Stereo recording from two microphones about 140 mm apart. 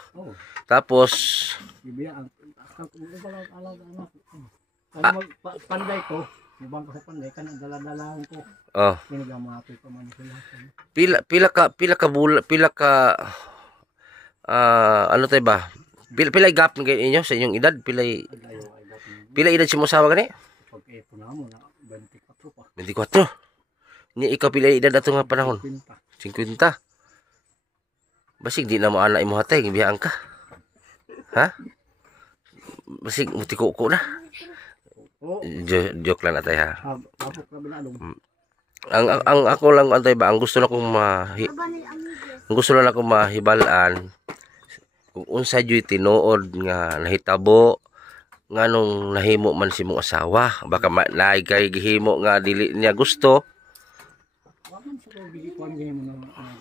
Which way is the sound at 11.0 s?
35° right (ahead or behind).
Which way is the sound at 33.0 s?
25° right (ahead or behind).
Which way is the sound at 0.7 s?
35° right (ahead or behind).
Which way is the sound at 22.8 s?
30° right (ahead or behind).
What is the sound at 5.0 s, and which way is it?
Speech, 35° right (ahead or behind).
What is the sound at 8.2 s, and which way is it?
Speech, 25° right (ahead or behind).